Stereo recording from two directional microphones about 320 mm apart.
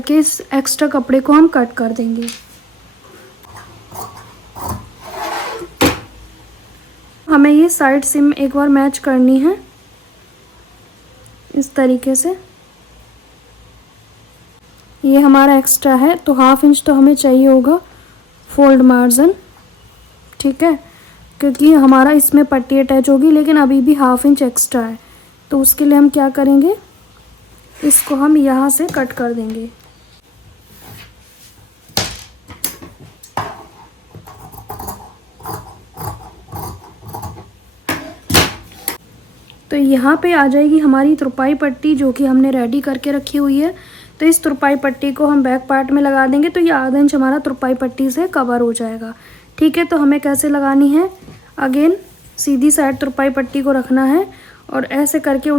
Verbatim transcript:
कि इस एक्स्ट्रा कपड़े को हम कट कर देंगे। हमें ये साइड सिम एक बार मैच करनी है इस तरीके से। ये हमारा एक्स्ट्रा है तो हाफ इंच तो हमें चाहिए होगा फोल्ड मार्जिन, ठीक है, क्योंकि हमारा इसमें पट्टी अटैच होगी लेकिन अभी भी हाफ इंच एक्स्ट्रा है। तो उसके लिए हम क्या करेंगे, इसको हम यहाँ से कट कर देंगे। तो यहाँ पे आ जाएगी हमारी तुरपाई पट्टी जो कि हमने रेडी करके रखी हुई है। तो इस तुरपाई पट्टी को हम बैक पार्ट में लगा देंगे तो ये आधा इंच हमारा तुरपाई पट्टी से कवर हो जाएगा, ठीक है। तो हमें कैसे लगानी है, अगेन सीधी साइड तुरपाई पट्टी को रखना है और ऐसे करके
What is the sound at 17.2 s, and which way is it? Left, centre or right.
Speech, centre.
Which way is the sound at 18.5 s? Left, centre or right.
Left.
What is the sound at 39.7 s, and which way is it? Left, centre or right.
A woman's voice, centre.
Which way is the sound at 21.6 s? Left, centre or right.
Centre.